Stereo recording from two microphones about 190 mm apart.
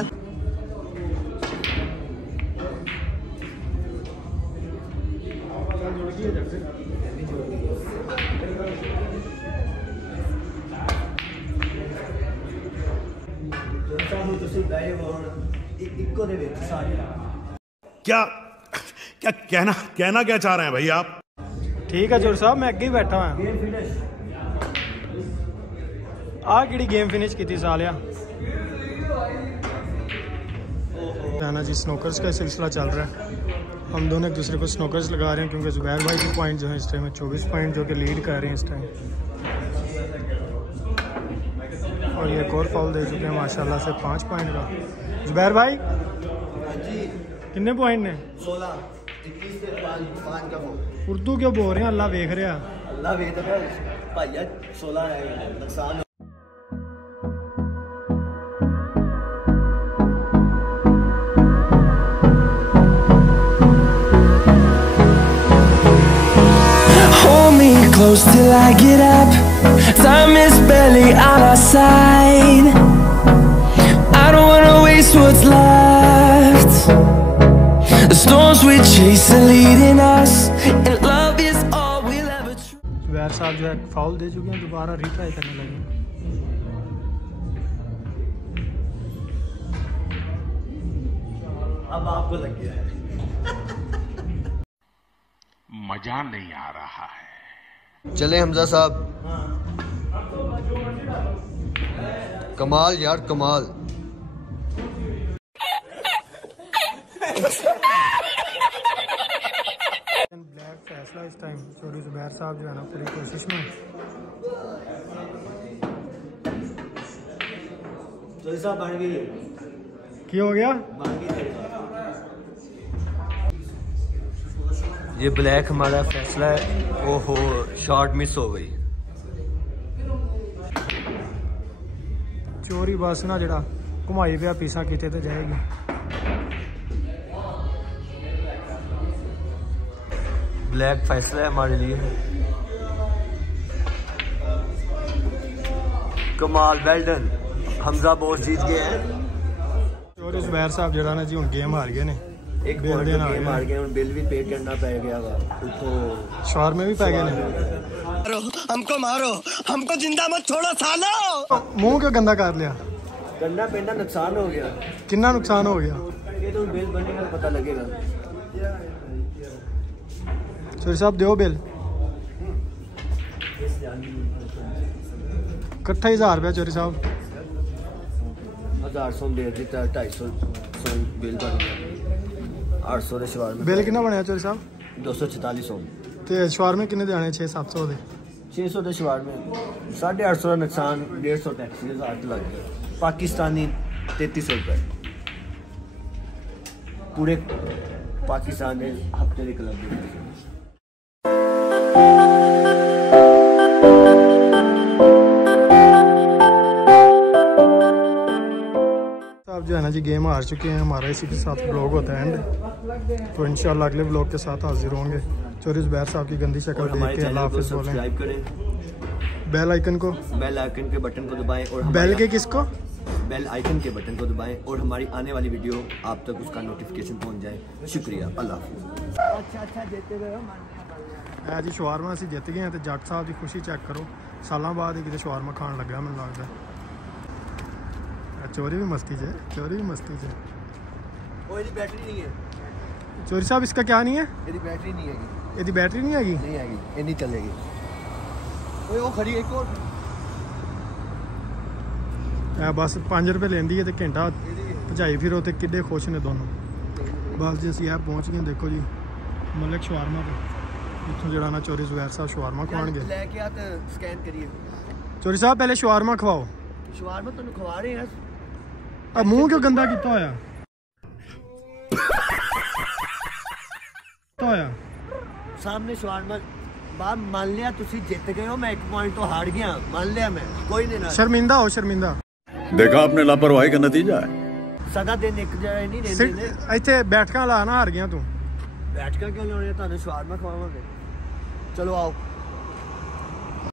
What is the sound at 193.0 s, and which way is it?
Speech, centre (ahead or behind).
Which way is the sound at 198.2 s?
Centre (ahead or behind).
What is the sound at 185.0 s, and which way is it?
Speech, centre (ahead or behind).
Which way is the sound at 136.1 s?
Centre (ahead or behind).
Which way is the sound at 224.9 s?
Centre (ahead or behind).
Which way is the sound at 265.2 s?
10° right (ahead or behind).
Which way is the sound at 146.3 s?
10° right (ahead or behind).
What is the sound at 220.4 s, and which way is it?
A man's voice, centre (ahead or behind).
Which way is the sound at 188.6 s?
Centre (ahead or behind).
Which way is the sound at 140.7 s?
10° right (ahead or behind).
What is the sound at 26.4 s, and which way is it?
A man's voice, 10° right (ahead or behind).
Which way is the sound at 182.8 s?
Centre (ahead or behind).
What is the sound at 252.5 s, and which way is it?
Speech, 20° right (ahead or behind).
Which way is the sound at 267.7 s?
5° right (ahead or behind).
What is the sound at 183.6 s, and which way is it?
A man's voice, 15° right (ahead or behind).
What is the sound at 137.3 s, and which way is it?
Music, centre (ahead or behind).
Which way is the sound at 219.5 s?
15° right (ahead or behind).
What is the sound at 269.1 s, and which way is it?
A man's voice, 5° right (ahead or behind).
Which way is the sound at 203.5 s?
Centre (ahead or behind).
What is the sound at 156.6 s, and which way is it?
A man's voice, 20° right (ahead or behind).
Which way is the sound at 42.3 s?
15° right (ahead or behind).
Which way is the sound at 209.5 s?
15° right (ahead or behind).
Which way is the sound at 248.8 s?
Centre (ahead or behind).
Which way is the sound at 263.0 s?
Centre (ahead or behind).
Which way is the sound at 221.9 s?
15° right (ahead or behind).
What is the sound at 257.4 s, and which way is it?
Speech, 10° right (ahead or behind).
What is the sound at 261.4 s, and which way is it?
Speech, 20° right (ahead or behind).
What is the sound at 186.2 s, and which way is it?
A man's voice, 20° right (ahead or behind).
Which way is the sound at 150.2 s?
20° right (ahead or behind).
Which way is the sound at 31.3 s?
15° right (ahead or behind).